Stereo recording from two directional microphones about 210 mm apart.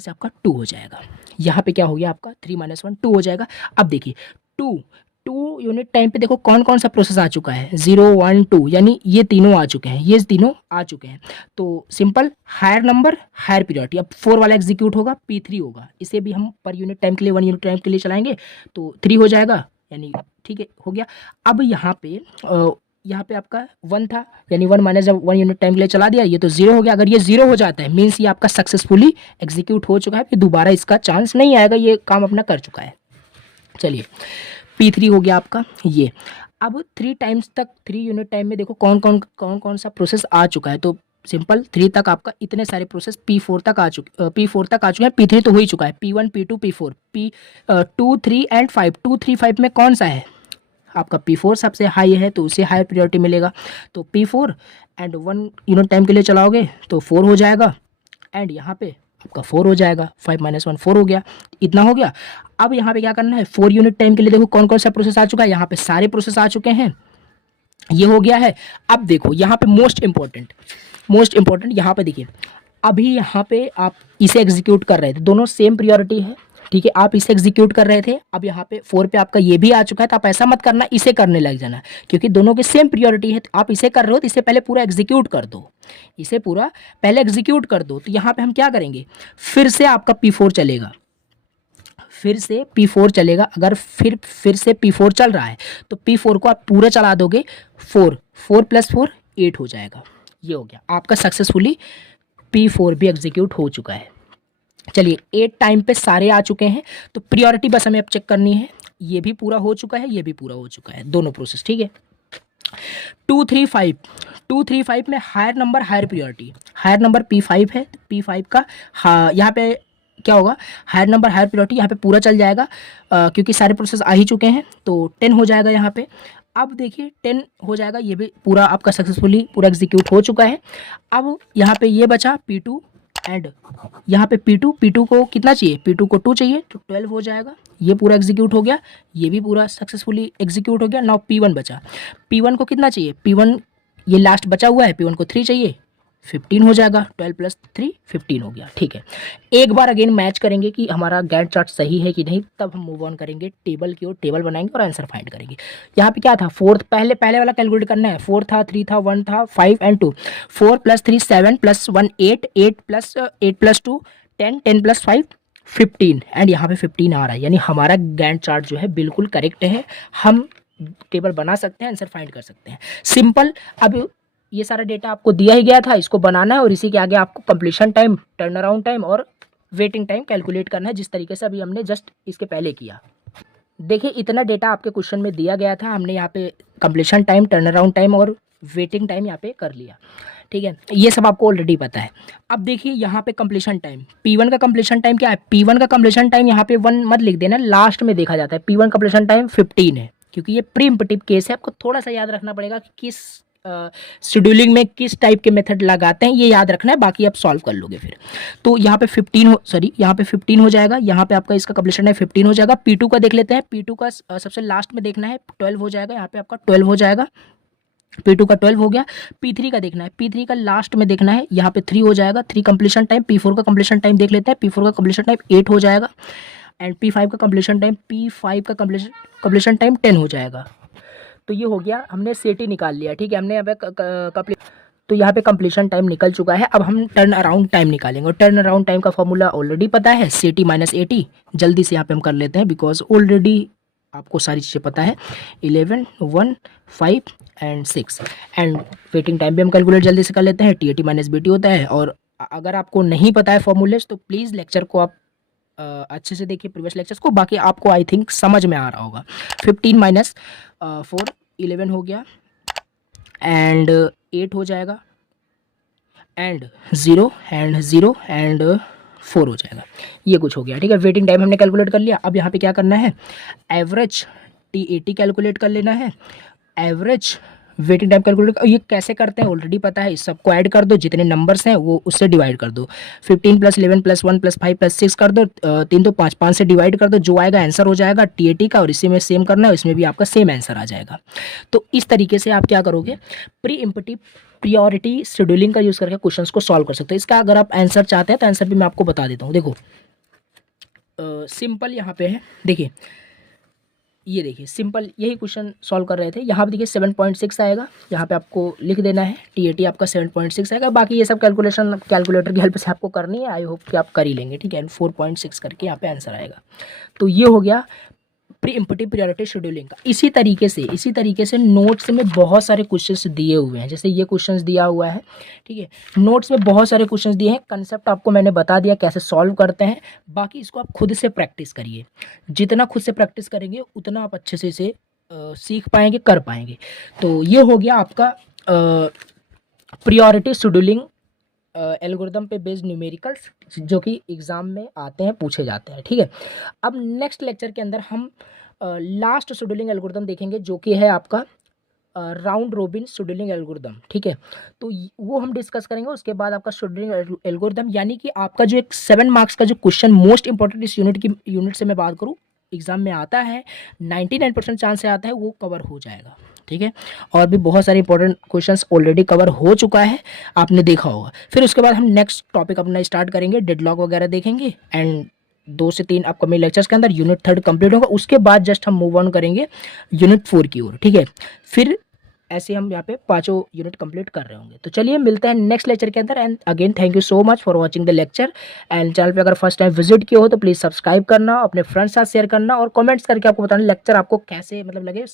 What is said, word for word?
से आपका टू हो जाएगा। यहाँ पे क्या हो गया आपका थ्री माइनस वन टू हो जाएगा। अब देखिए टू टू यूनिट टाइम पे देखो कौन कौन सा प्रोसेस आ चुका है, जीरो वन टू, यानी ये तीनों आ चुके हैं, ये तीनों आ चुके हैं। तो simple higher number higher period, अब फोर वाला एग्जीक्यूट होगा, पी थ्री होगा, इसे भी हम पर यूनिट टाइम के लिए वन यूनिट टाइम के लिए चलाएंगे तो थ्री हो जाएगा, यानी ठीक है हो गया। अब यहाँ पे आ, यहाँ पे आपका वन था, यानी वन माइनस जब वन यूनिट टाइम के लिए चला दिया ये तो जीरो हो गया। अगर ये जीरो हो जाता है मीन्स ये आपका सक्सेसफुली एग्जीक्यूट हो चुका है, फिर दोबारा इसका चांस नहीं आएगा, ये काम अपना कर चुका है। चलिए पी थ्री हो गया आपका ये। अब थ्री टाइम्स तक थ्री यूनिट टाइम में देखो कौन कौन कौन कौन सा प्रोसेस आ चुका है, तो सिंपल थ्री तक आपका इतने सारे प्रोसेस पी फोर तक आ चुके पी फोर तक आ चुके हैं। पी थ्री तो हो ही चुका है, P one P to P four P to three and five to three five में कौन सा है आपका पी फोर सबसे हाई है तो उसे हाई प्रायोरिटी मिलेगा। तो P four and one unit time के लिए चलाओगे तो फोर हो जाएगा, एंड यहाँ पे आपका फोर हो जाएगा, फाइव माइनस वन फोर हो गया, इतना हो गया। अब यहाँ पे क्या करना है, फोर यूनिट टाइम के लिए देखो कौन कौन सा प्रोसेस आ चुका है, यहाँ पे सारे प्रोसेस आ चुके हैं, ये हो गया है। अब देखो यहाँ पे मोस्ट इंपॉर्टेंट मोस्ट इंपॉर्टेंट यहाँ पे देखिए, अभी यहाँ पे आप इसे एग्जीक्यूट कर रहे थे, दोनों सेम प्रायोरिटी है, ठीक है, आप इसे एग्जीक्यूट कर रहे थे। अब यहाँ पे फोर पे आपका ये भी आ चुका है, तो आप ऐसा मत करना इसे करने लग जाना, क्योंकि दोनों की सेम प्रायोरिटी है। तो आप इसे कर रहे हो तो इसे पहले पूरा एग्जीक्यूट कर दो, इसे पूरा पहले एग्जीक्यूट कर दो। तो यहाँ पे हम क्या करेंगे, फिर से आपका पी फोर चलेगा, फिर से पी फोर चलेगा। अगर फिर फिर से पी फोर चल रहा है तो पी फोर को आप पूरा चला दोगे, four four plus four eight हो जाएगा, ये हो गया आपका सक्सेसफुली पी फोर भी एग्जीक्यूट हो चुका है। चलिए एट टाइम पे सारे आ चुके हैं, तो प्रायोरिटी बस हमें अब चेक करनी है, ये भी पूरा हो चुका है, ये भी पूरा हो चुका है, दोनों प्रोसेस, ठीक है। To three five to three five में higher number higher priority, higher number P five है, तो पी फाइव का हाँ यहाँ पे क्या होगा, हायर नंबर हायर प्रायोरिटी, यहाँ पे पूरा चल जाएगा आ, क्योंकि सारे प्रोसेस आ ही चुके हैं, तो टेन हो जाएगा यहाँ पे। अब देखिए टेन हो जाएगा, ये भी पूरा आपका सक्सेसफुली पूरा एग्जीक्यूट हो चुका है। अब यहाँ पे ये बचा पी टू एंड यहाँ पे पी टू, पी टू को कितना चाहिए, पी टू को टू चाहिए, तो ट्वेल्व हो जाएगा, ये पूरा एग्जीक्यूट हो गया, ये भी पूरा सक्सेसफुली एग्जीक्यूट हो गया। नाउ पी वन बचा, पी वन को कितना चाहिए, पी वन ये लास्ट बचा हुआ है, पी वन को थ्री चाहिए, फिफ्टीन हो जाएगा, ट्वेल्व प्लस थ्री फिफ्टीन हो गया, ठीक है। एक बार अगेन मैच करेंगे कि हमारा गैंट चार्ट सही है कि नहीं, तब हम मूव ऑन करेंगे टेबल की ओर, टेबल बनाएंगे और आंसर फाइंड करेंगे। यहाँ पे क्या था, फोर्थ पहले पहले वाला कैलकुलेट करना है, फोर था, थ्री था, वन था, five and to, four plus three seven plus one eight, eight plus eight plus two ten, ten plus five fifteen, and यहाँ पे फिफ्टीन आ रहा है, यानी हमारा गैंट चार्ट जो है बिल्कुल करेक्ट है, हम टेबल बना सकते हैं, आंसर फाइंड कर सकते हैं, सिंपल। अब ये सारा डेटा आपको दिया ही गया था, इसको बनाना है और इसी के आगे आपको completion time, turn around time और वेटिंग टाइम कैलकुलेट करना है, जिस तरीके से अभी हमने जस्ट इसके पहले किया। देखिए इतना डेटा आपके क्वेश्चन में दिया गया था, हमने यहाँ पे completion time, turn around time और वेटिंग टाइम यहाँ पे कर लिया, ठीक है, ये सब आपको ऑलरेडी पता है। अब देखिए यहाँ पे कंप्लीशन टाइम, पी वन का कंप्लीशन टाइम क्या है, पी वन का कंप्लीशन टाइम यहाँ पे वन मत लिख देना, लास्ट में देखा जाता है, P one completion time fifteen है, क्योंकि ये प्री इम्पटिव केस है, आपको थोड़ा सा याद रखना पड़ेगा कि किस शेड्यूलिंग में किस टाइप के मेथड लगाते हैं ये याद रखना है, बाकी आप सॉल्व कर लोगे फिर। तो यहाँ पे फिफ्टीन हो सॉरी यहाँ पे फिफ्टीन हो जाएगा, यहाँ पे आपका इसका कंप्लीशन है फिफ्टीन हो जाएगा। पी टू का देख लेते हैं, पी टू का सबसे लास्ट में देखना है ट्वेल्व हो जाएगा, यहाँ पे आपका ट्वेल्व हो जाएगा, पी टू का ट्वेल्व हो गया। पी थ्री का देखना है, पी थ्री का लास्ट में देखना है, यहाँ पे थ्री हो जाएगा, three completion time. P four का कंप्लीशन टाइम देख लेते हैं, पी फोर का कंप्लीशन टाइम एट हो जाएगा एंड पी फाइव का कंप्लीशन टाइम पी फाइव का कंप्लीशन कंप्लीशन टाइम टेन हो जाएगा। तो ये हो गया, हमने सेटी निकाल लिया, ठीक है, हमने यहाँ पे तो यहाँ पे कंप्लीशन टाइम निकल चुका है। अब हम टर्न अराउंड टाइम निकालेंगे और टर्न अराउंड टाइम का फॉर्मूला ऑलरेडी पता है, सेटी माइनस एटी। जल्दी से यहाँ पे हम कर लेते हैं बिकॉज ऑलरेडी आपको सारी चीज़ें पता है, eleven one five and six and waiting time भी हम कैलकुलेट जल्दी से कर लेते हैं, T A T minus B T होता है। और अगर आपको नहीं पता है फॉर्मूलेज तो प्लीज़ लेक्चर को आप आ, अच्छे से देखिए प्रीवियस लेक्चर्स को, बाकी आपको आई थिंक समझ में आ रहा होगा। फिफ्टीन माइनस फोर इलेवन हो गया एंड एट हो जाएगा and zero and zero and four हो जाएगा, ये कुछ हो गया, ठीक है। वेटिंग टाइम हमने कैलकुलेट कर लिया। अब यहाँ पे क्या करना है, average T A T calculate कर लेना है, एवरेज वेटिंग टाइम कैलकुलेट। ये कैसे करते हैं ऑलरेडी पता है, इस सबको ऐड कर दो, जितने नंबर्स हैं वो उससे डिवाइड कर दो। Fifteen plus eleven plus one plus five plus six कर दो, तीन तो पाँच, पाँच से डिवाइड कर दो, जो आएगा आंसर हो जाएगा टी ए टी का। और इसी में सेम करना है, इसमें भी आपका सेम आंसर आ जाएगा। तो इस तरीके से आप क्या करोगे, प्री इम्पटिव प्रियोरिटी शेड्यूलिंग का यूज़ करके क्वेश्चंस को सॉल्व कर सकते हैं। इसका अगर आप आंसर चाहते हैं तो आंसर भी मैं आपको बता देता हूँ। देखो सिंपल यहाँ पे है, देखिए ये देखिए सिंपल यही क्वेश्चन सॉल्व कर रहे थे। यहाँ पे देखिए सेवन पॉइंट सिक्स आएगा, यहाँ पे आपको लिख देना है टी ए टी आपका सेवन पॉइंट सिक्स आएगा। बाकी ये सब कैलकुलेशन कैलकुलेटर की हेल्प से आपको करनी है, आई होप कि आप कर ही लेंगे, ठीक है। फोर पॉइंट सिक्स करके यहाँ पे आंसर आएगा। तो ये हो गया प्री इम्पटिव प्रायोरिटी शेड्यूलिंग का। इसी तरीके से इसी तरीके से नोट्स में बहुत सारे क्वेश्चंस दिए हुए हैं, जैसे ये क्वेश्चंस दिया हुआ है, ठीक है। नोट्स में बहुत सारे क्वेश्चंस दिए हैं, कंसेप्ट आपको मैंने बता दिया कैसे सॉल्व करते हैं। बाकी इसको आप खुद से प्रैक्टिस करिए, जितना खुद से प्रैक्टिस करेंगे उतना आप अच्छे से इसे सीख पाएंगे, कर पाएंगे। तो ये हो गया आपका प्रायोरिटी शेड्यूलिंग एल्गोरिदम पे बेस्ड न्यूमेरिकल्स, जो कि एग्ज़ाम में आते हैं, पूछे जाते हैं, ठीक है। अब नेक्स्ट लेक्चर के अंदर हम लास्ट शेड्यूलिंग एल्गोरिदम देखेंगे, जो कि है आपका राउंड रोबिन शेड्यूलिंग एल्गोरिदम, ठीक है। तो वो हम डिस्कस करेंगे। उसके बाद आपका शेड्यूलिंग एल्गोरिदम, यानी कि आपका जो एक सेवन मार्क्स का जो क्वेश्चन मोस्ट इंपॉर्टेंट इस यूनिट की यूनिट से मैं बात करूँ, एग्जाम में आता है, नाइन्टी नाइन परसेंट चांस से आता है, वो कवर हो जाएगा, ठीक है। और भी बहुत सारे इंपॉर्टेंट क्वेश्चंस ऑलरेडी कवर हो चुका है, आपने देखा होगा। फिर उसके बाद हम नेक्स्ट टॉपिक अपना स्टार्ट करेंगे, डेडलॉक वगैरह देखेंगे एंड दो से तीन अपकमिंग लेक्चर्स के अंदर यूनिट थर्ड कंप्लीट होगा। उसके बाद जस्ट हम मूव ऑन करेंगे यूनिट फोर की ओर, ठीक है। फिर ऐसे हम यहाँ पे पांचों यूनिट कंप्लीट कर रहे होंगे। तो चलिए मिलते हैं नेक्स्ट लेक्चर के अंदर। And again thank you so much for watching the lecture. And channel पे अगर फर्स्ट टाइम विजिट किया हो तो प्लीज़ सब्सक्राइब करना, अपने फ्रेंड्स साथ शेयर करना और कमेंट्स करके आपको बताना लेक्चर आपको कैसे मतलब लगे।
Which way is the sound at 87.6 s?
60° left (ahead or behind).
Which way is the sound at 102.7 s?
45° left (ahead or behind).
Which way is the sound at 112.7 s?
35° left (ahead or behind).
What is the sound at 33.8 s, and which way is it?
Speech, 35° left (ahead or behind).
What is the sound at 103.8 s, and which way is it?
Speech, 20° left (ahead or behind).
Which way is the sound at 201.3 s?
25° left (ahead or behind).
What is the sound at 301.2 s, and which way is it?
Speech, 35° left (ahead or behind).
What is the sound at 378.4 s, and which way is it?
Speech, 30° left (ahead or behind).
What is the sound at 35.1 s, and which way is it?
Speech, 55° left (ahead or behind).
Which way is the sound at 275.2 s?
65° left (ahead or behind).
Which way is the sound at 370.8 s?
55° left (ahead or behind).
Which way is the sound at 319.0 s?
50° left (ahead or behind).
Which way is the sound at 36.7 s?
50° left (ahead or behind).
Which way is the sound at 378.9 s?
20° left (ahead or behind).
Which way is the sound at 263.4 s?
65° left (ahead or behind).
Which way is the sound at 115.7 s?
50° left (ahead or behind).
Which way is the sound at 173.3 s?
40° left (ahead or behind).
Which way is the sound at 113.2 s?
60° left (ahead or behind).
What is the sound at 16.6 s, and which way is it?
Speech, 40° left (ahead or behind).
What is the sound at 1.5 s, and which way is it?
Speech, 40° left (ahead or behind).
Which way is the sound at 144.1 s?
40° left (ahead or behind).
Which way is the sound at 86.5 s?
40° left (ahead or behind).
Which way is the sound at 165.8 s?
40° left (ahead or behind).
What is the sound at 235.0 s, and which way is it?
Speech, 15° left (ahead or behind).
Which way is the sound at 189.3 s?
25° left (ahead or behind).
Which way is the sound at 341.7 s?
30° left (ahead or behind).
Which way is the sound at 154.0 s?
40° left (ahead or behind).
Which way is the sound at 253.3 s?
55° left (ahead or behind).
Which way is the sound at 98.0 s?
45° left (ahead or behind).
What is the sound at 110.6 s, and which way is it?
Speech, 50° left (ahead or behind).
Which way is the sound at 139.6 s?
55° left (ahead or behind).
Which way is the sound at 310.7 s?
35° left (ahead or behind).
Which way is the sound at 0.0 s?
55° left (ahead or behind).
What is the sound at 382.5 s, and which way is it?
Speech, 30° left (ahead or behind).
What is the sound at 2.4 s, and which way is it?
Speech, 55° left (ahead or behind).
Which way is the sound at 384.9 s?
20° left (ahead or behind).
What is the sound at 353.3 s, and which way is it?
Speech, 35° left (ahead or behind).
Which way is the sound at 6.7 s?
55° left (ahead or behind).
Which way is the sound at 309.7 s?
50° left (ahead or behind).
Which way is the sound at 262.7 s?
Centre (ahead or behind).